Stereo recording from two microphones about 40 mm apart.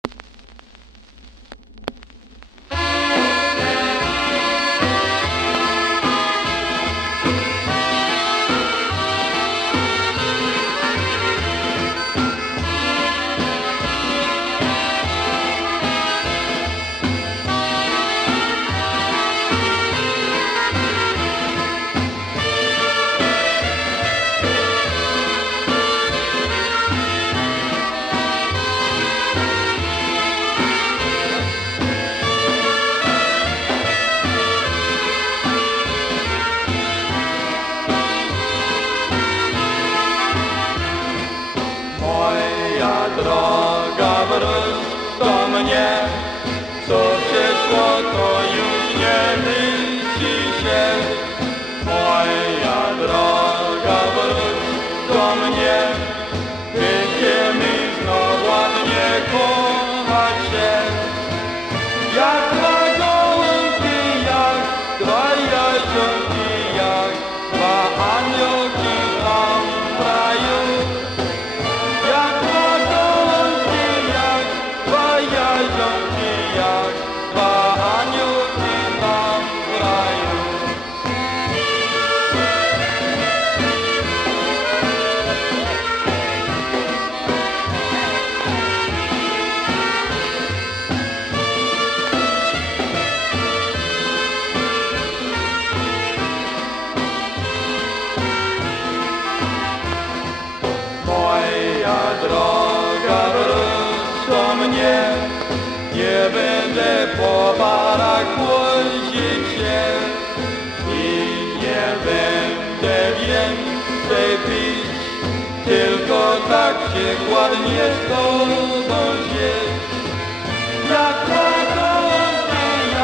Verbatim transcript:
Droga wróć mnie, co przyszło, to już nie liczy się. Moja droga wróć do mnie, będzie mi znów ładnie kochać się. Jak dwa gołębie, jak dwa jacionki, jak dwa aniołki tam w raju. Droga wróć do mnie, nie będę po barach łozić się i nie będę więcej pić, tylko tak się ładnie z tobą zjeść. Jak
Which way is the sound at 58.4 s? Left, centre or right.
Centre.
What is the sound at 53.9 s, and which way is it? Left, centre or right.
Music, centre.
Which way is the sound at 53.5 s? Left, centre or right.
Centre.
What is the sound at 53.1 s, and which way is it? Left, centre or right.
Music, left.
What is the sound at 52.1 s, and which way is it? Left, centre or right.
Music, centre.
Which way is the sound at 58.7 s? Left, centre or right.
Left.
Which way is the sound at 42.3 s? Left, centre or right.
Centre.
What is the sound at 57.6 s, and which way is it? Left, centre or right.
Music, left.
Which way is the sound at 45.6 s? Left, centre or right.
Right.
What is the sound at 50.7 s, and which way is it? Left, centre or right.
Music, centre.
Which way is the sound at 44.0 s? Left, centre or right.
Left.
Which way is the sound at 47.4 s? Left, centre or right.
Left.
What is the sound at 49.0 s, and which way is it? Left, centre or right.
Music, left.